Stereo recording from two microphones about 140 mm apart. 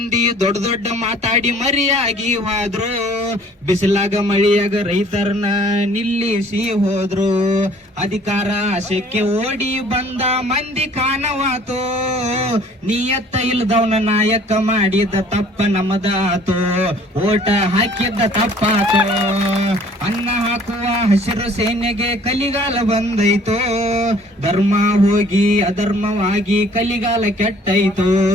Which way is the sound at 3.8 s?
50° right (ahead or behind).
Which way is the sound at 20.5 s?
50° right (ahead or behind).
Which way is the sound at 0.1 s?
50° right (ahead or behind).